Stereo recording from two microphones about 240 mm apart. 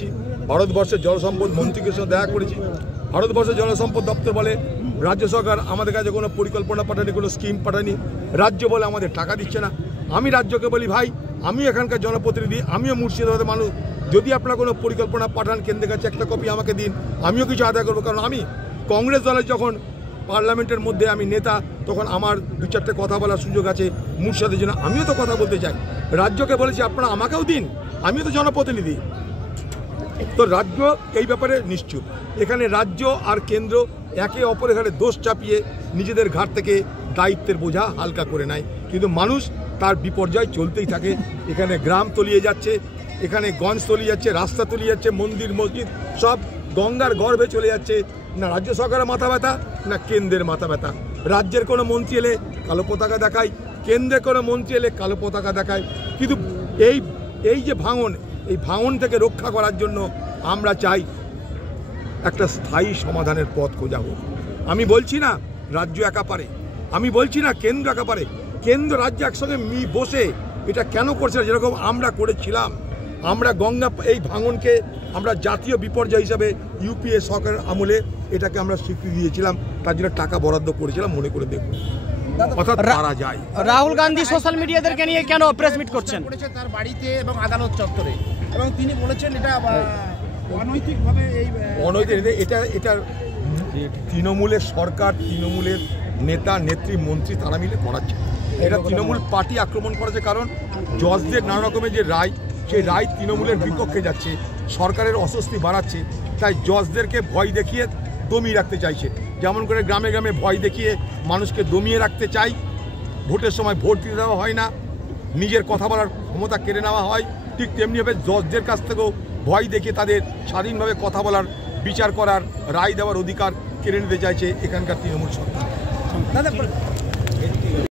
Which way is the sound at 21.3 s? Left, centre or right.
Centre.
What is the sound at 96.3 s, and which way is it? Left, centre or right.
Speech, centre.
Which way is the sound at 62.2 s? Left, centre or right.
Centre.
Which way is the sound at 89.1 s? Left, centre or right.
Left.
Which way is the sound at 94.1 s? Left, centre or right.
Centre.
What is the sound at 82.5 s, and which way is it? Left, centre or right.
A man's voice, centre.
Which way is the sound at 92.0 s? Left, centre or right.
Left.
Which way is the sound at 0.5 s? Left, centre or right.
Centre.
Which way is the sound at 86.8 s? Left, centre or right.
Left.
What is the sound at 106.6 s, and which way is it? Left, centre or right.
A man's voice, centre.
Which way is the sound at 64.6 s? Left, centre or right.
Centre.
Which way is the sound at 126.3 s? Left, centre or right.
Left.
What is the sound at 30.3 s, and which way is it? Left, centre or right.
A man's voice, centre.